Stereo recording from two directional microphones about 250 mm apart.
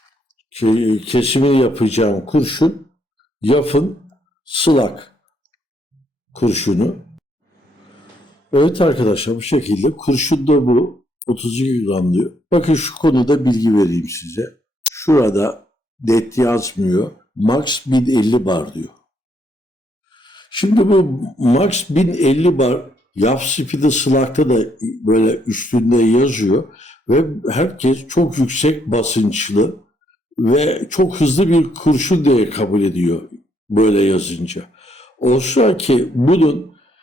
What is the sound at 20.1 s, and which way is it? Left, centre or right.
Speech, centre.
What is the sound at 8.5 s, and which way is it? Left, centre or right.
A man's voice, left.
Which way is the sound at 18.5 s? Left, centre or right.
Centre.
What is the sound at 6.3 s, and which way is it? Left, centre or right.
A man's voice, left.